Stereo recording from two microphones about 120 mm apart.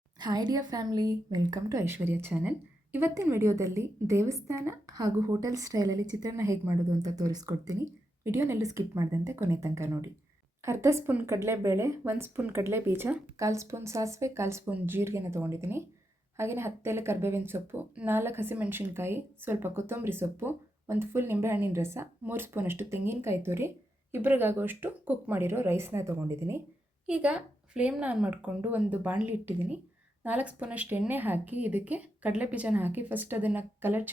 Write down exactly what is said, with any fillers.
Hi dear family, welcome to Aishwarya channel. ಇವತ್ತಿನ ವಿಡಿಯೋದಲ್ಲಿ ದೇವಸ್ಥಾನ ಹಾಗೂ ಹೋಟೆಲ್ ಸ್ಟೈಲಲ್ಲಿ ಚಿತ್ರಾನ್ನ ಹೇಗೆ ಮಾಡೋದು ಅಂತ ತೋರಿಸ್ಕೊಡ್ತೀನಿ. ವಿಡಿಯೋನೆಲ್ಲೂ ಸ್ಕಿಪ್ ಮಾಡಿದಂತೆ ಕೊನೆ ತನಕ ನೋಡಿ. ಅರ್ಧ ಸ್ಪೂನ್ ಕಡಲೆಬೇಳೆ, ಒಂದು ಸ್ಪೂನ್ ಕಡಲೆ ಬೀಜ, ಕಾಲು ಸ್ಪೂನ್ ಸಾಸಿವೆ, ಕಾಲು ಸ್ಪೂನ್ ಜೀರಿಗೆನ ತೊಗೊಂಡಿದ್ದೀನಿ. ಹಾಗೆಯೇ ಹತ್ತೆಲೆ ಕರಿಬೇವಿನ ಸೊಪ್ಪು, ನಾಲ್ಕು ಹಸಿಮೆಣಸಿನ್ಕಾಯಿ, ಸ್ವಲ್ಪ ಕೊತ್ತಂಬರಿ ಸೊಪ್ಪು, ಒಂದು ಫುಲ್ ನಿಂಬೆಹಣ್ಣಿನ ರಸ, ಮೂರು ಸ್ಪೂನಷ್ಟು ತೆಂಗಿನಕಾಯಿ ತುರಿ, ಇಬ್ಬರಿಗಾಗುವಷ್ಟು ಕುಕ್ ಮಾಡಿರೋ ರೈಸ್ನ ತೊಗೊಂಡಿದ್ದೀನಿ. ಈಗ ಫ್ಲೇಮ್ನ ಆನ್ ಮಾಡಿಕೊಂಡು ಒಂದು ಬಾಣಲಿ ಇಟ್ಟಿದ್ದೀನಿ. ನಾಲ್ಕು ಸ್ಪೂನಷ್ಟು ಎಣ್ಣೆ ಹಾಕಿ ಇದಕ್ಕೆ ಕಡಲೆ ಬೀಜನ ಹಾಕಿ ಫಸ್ಟ್ ಅದನ್ನು ಕಲರ್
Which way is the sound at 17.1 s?
20° right (ahead or behind).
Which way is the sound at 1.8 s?
20° right (ahead or behind).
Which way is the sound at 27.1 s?
10° right (ahead or behind).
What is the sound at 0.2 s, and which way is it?
A woman's voice, 35° right (ahead or behind).